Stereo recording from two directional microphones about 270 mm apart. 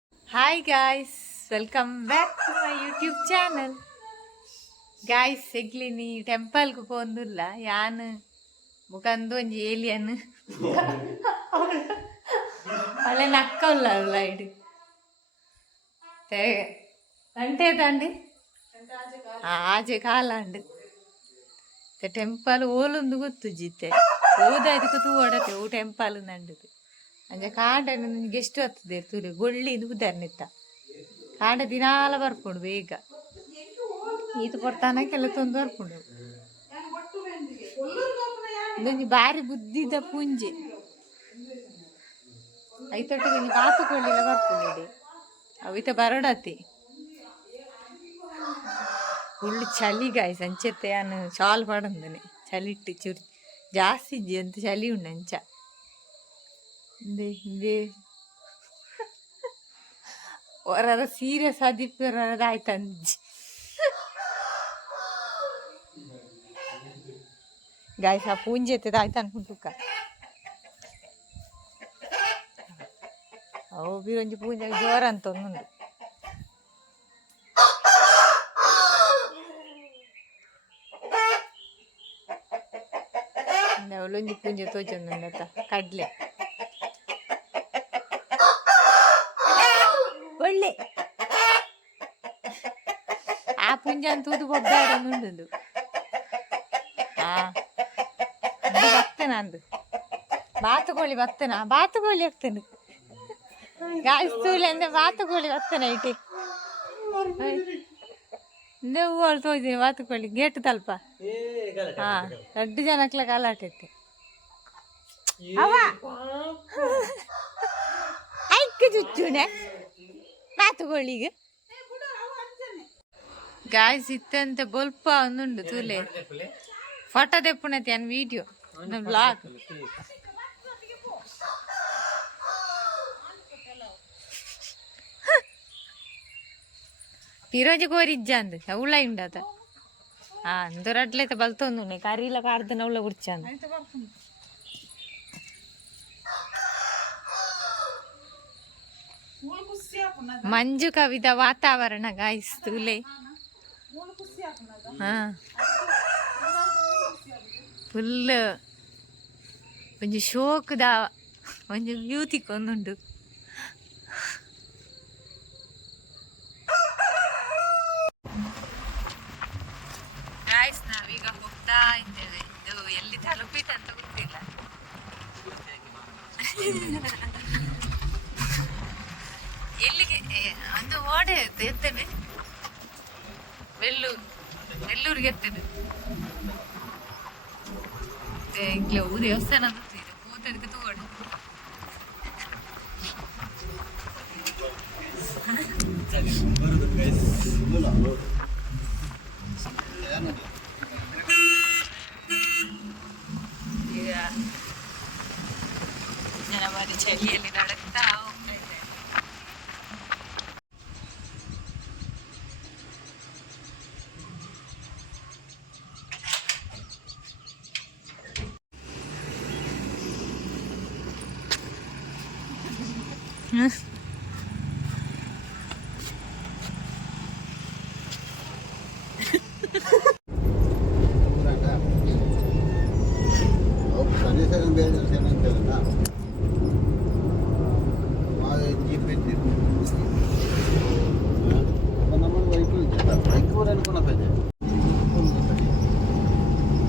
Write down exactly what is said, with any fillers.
Hi guys, welcome back to my YouTube channel. Guys ಎಗ್ಲಿನಿ ಟೆಂಪಲ್ಗೆ ಪೋಂದುಲ್ಲ ಯಾನ್ ಮುಖಂದು ಒಂಜಿ ಏಲಿಯನ್ ಅಲ್ಲೇ ನಕ್ಕ ಉಲ್ಲ ಇಡು ಅಂಟೇದಂడి ಆಜೆ ಕಾಲಾಂಡು ಟೆಂಪಲ್ ಓಲೊಂದು ಗೊತ್ತುಜಿತ್ತೆ ಓದೈದಕ್ಕೆ ತೂ ಓಡತ್ತೆ ಓ ಟೆಂಪಲ್ ನಂಡುದು ಅಂಜ ಕಾಂಡ ಗೆಸ್ಟ್ ಹತ್ತದೆ ತುರಿ ಗೊಳ್ಳಿದು ಉದಾರ್ನಿತ್ತ ಕಾಂಡ ದಿನಾಲ ಬರ್ಪುಂಡು ಬೇಗ ಈತ ಕೊಡ್ತಾನಕ್ಕೆಲ್ಲ ತೊಂದು ಬರ್ಪುಂಡು ಇದೊಂದು ಬಾರಿ ಬುದ್ಧಿದ ಪುಂಜೆ ಐತೊಟ್ಟಿಗೆ ಮಾತು ಕೊಳ್ಳಿಲ್ಲ ಬರ್ಪುಂಡು ಅವಿತ ಬರಡತಿ ಫುಲ್ ಚಳಿ ಗಾಯ ಸಂಚೆತ್ತೆ ನಾನು ಶಾಲ್ ಪಡಂದನೆ ಚಳಿ ಇಟ್ಟು ಚುರಿ ಜಾಸ್ತಿ ಅಂತ ಚಳಿ ಉಂಡು ಅಂಚ ಇಂದೆ ಇಂದೆ ಒರರ ಸೀರಿಯಸ್ ಆದಿಪ್ಪರದ ಆಯ್ತಂಜಿ ಗಾಯ್ಸ್ ಆ ಪೂಂಜಿ ಎತ್ತದ ಆಯ್ತು ಅನ್ಕೊಂಡುಕ್ಕ ಅವು ಬೀರೊಂಜಿ ಪೂಂಜಾಗ ಜೋರ ಅಂತ ಒಂದುಂಡು ಅವಳೊಂಜಿ ಪೂಂಜೆ ತೋಚೊಂದುಂಡತ ಕಡ್ಲೆ ಒಳ್ಳೆ ಆ ಪುಂಜ ಅಂತ ತೂದು ಬೊಬ್ಬಾಡೊಂದುಂಡು ಆ ಬರ್ತೇನೆ ಅಂದು ಬಾತುಕೋಳಿ ಬರ್ತೇನೆ ಬಾತುಕೋಳಿ ಆಗ್ತೇನೆ ಗಾಯಿಸ್ತೂಲಿ ಅಂದ್ರೆ ಬಾತುಕೋಳಿ ಬರ್ತೇನೆ ಐಟಿ ಇಂದೇ ಹೂವಳು ತೋಯ್ತೀನಿ ಬಾತುಕೋಳಿ ಗೇಟ್ ತಲ್ಪ ಹಾ ದೊಡ್ಡ ಜನಕ್ಲ ಕಾಲಾಟೈತೆ ಅವ ಐಕ್ಕೆ ಚುಚ್ಚುನೆ ಬಾತುಕೋಳಿಗೆ ಗಾಯ್ಸ್ ಇತ್ತಂತೆ ಬೊಲ್ಪ ಒಂದುಂಡು ತೂಲೆ ಫೋಟೋ ತೆಪ್ಪುನೈತೆ ಅನ್ ವಿಡಿಯೋ ಬ್ಲಾಗ್ ఈరోజు కోరిజ్జాంది అవులా ఉండత అందరట్లయితే బలుతోంది కర్రీలో కారుతున్న అవులో కూర్చాను మంజు కవిత వాతావరణ గాయస్తూలే ಫುಲ್ ಒಂಜಿ ಶೋಕದ ಒಂಜಿ ಬ್ಯೂಟಿ ಕೊಂದುಂಡು ಗಾಯ್ಸ್ ನಾವೀಗ ಹೋಗ್ತಾ ಇದ್ದೇವೆ ಇದು ಎಲ್ಲಿ ತಲುಪಿತು ಅಂತ ಗೊತ್ತಿಲ್ಲ ಎಲ್ಲಿಗೆ ಒಂದು ಓಡೆ ಎತ್ತೇನೆ ವೆಲ್ಲೂರು ವೆಲ್ಲೂರಿಗೆ ಎತ್ತೇನೆ ಇಂಗ್ಲೇ ಊ ದೇವಸ್ಥಾನ ಅಂತ ಮೂವತ್ತೈದಕ್ಕೆ ತಗೋಡೆ ಈಗ ಜನವರಿ ಚಳಿಯಲ್ಲಿ ನಡಕ್ತಾ ಹೋಗ್ತಾ ಇದೆ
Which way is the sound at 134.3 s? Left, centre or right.
Centre.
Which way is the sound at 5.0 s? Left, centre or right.
Centre.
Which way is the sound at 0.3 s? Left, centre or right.
Centre.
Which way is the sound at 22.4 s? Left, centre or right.
Centre.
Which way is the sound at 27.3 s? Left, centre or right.
Centre.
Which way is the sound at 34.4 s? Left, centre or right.
Centre.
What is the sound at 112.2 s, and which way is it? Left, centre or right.
Speech, centre.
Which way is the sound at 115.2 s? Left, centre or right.
Centre.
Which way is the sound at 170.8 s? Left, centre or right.
Centre.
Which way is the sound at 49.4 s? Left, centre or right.
Centre.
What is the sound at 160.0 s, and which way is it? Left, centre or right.
Speech, centre.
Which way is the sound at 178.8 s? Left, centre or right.
Centre.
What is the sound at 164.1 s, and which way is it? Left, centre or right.
Cricket, centre.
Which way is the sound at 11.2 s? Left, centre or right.
Centre.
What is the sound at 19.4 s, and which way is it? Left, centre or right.
A woman's voice, centre.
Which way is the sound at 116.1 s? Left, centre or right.
Centre.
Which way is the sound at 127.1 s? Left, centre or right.
Centre.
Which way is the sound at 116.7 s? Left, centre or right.
Centre.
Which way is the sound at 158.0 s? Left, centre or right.
Centre.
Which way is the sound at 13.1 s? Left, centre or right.
Centre.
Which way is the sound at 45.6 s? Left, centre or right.
Centre.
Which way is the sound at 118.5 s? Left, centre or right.
Centre.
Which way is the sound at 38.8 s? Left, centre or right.
Centre.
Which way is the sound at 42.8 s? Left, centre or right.
Right.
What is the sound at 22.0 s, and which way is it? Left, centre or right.
A woman's voice, centre.